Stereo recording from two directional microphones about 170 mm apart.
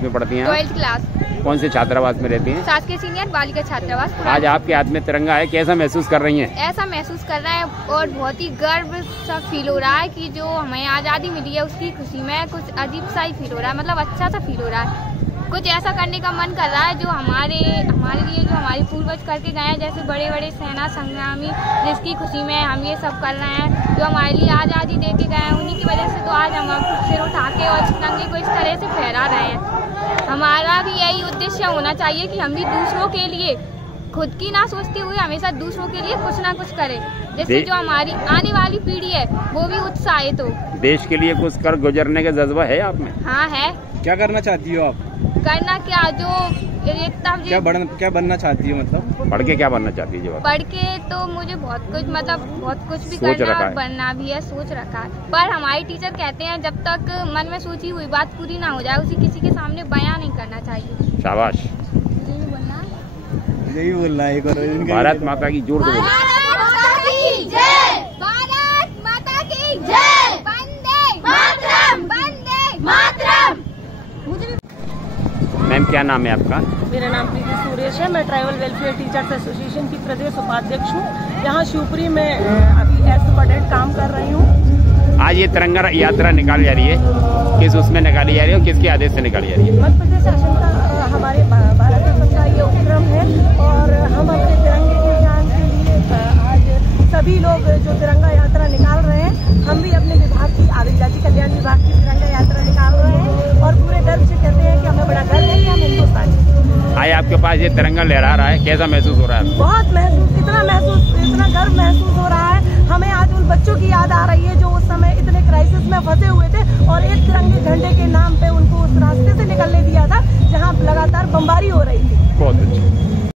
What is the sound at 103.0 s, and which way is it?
Vehicle, 15° right (ahead or behind).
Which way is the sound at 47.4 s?
70° right (ahead or behind).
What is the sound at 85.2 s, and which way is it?
Speech, 15° right (ahead or behind).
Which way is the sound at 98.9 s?
15° right (ahead or behind).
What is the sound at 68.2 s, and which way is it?
Vehicle, 20° right (ahead or behind).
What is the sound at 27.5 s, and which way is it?
Speech, 30° right (ahead or behind).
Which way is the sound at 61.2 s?
5° left (ahead or behind).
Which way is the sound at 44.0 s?
70° right (ahead or behind).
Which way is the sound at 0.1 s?
Centre (ahead or behind).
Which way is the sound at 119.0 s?
10° right (ahead or behind).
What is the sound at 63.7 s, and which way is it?
Speech, 75° right (ahead or behind).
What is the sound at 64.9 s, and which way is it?
Speech, 10° right (ahead or behind).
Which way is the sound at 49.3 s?
15° left (ahead or behind).